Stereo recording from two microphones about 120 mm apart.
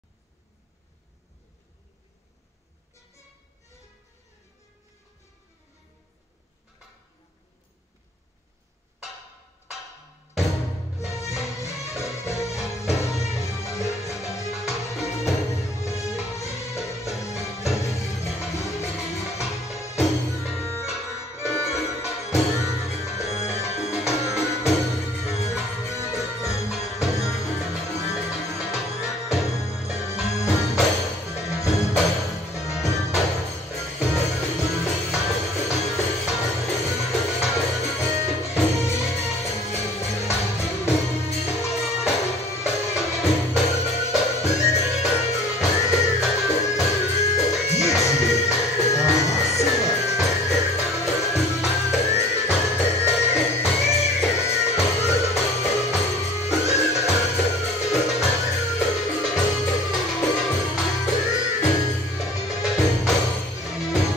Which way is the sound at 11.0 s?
25° left (ahead or behind).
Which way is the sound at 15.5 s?
25° left (ahead or behind).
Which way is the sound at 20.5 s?
20° left (ahead or behind).